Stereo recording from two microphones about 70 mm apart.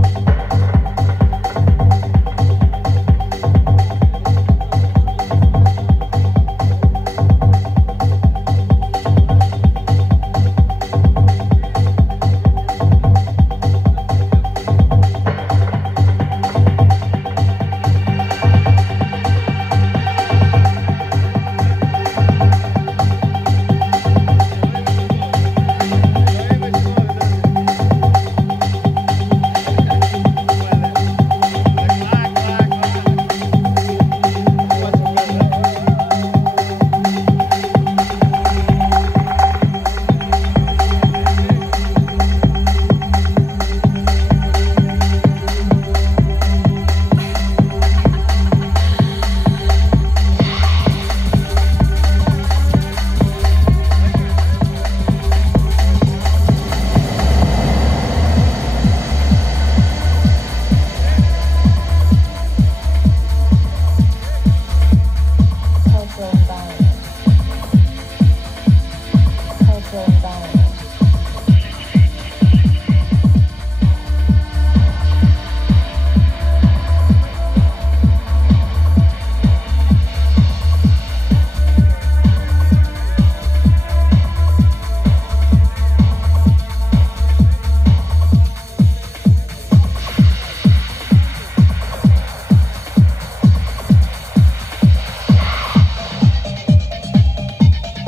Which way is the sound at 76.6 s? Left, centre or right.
Centre.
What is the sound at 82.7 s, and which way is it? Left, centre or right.
Music, right.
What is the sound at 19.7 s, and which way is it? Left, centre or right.
Music, right.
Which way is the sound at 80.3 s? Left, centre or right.
Right.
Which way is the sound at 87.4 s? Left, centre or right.
Right.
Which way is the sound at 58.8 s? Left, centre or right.
Right.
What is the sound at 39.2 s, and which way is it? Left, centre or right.
Music, right.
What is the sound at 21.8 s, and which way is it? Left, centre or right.
Music, right.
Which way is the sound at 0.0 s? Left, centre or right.
Right.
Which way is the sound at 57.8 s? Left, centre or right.
Right.